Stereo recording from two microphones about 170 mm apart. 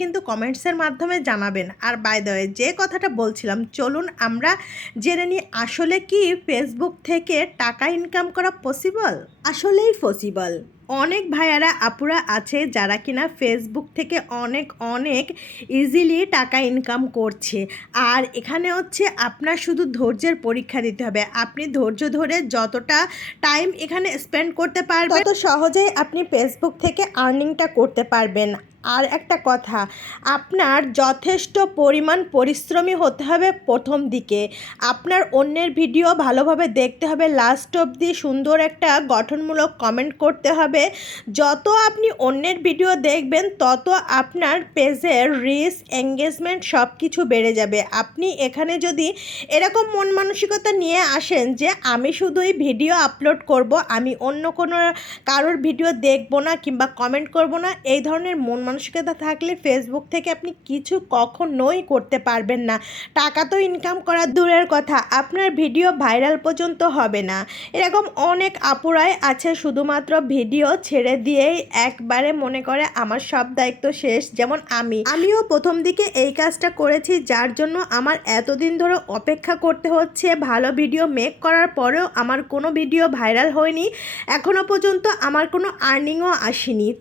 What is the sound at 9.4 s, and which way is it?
A woman's voice, 20° left (ahead or behind).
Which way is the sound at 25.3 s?
20° left (ahead or behind).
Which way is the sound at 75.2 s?
15° left (ahead or behind).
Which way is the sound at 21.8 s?
Centre (ahead or behind).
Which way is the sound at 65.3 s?
5° right (ahead or behind).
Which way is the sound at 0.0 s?
Centre (ahead or behind).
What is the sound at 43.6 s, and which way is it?
A woman's voice, centre (ahead or behind).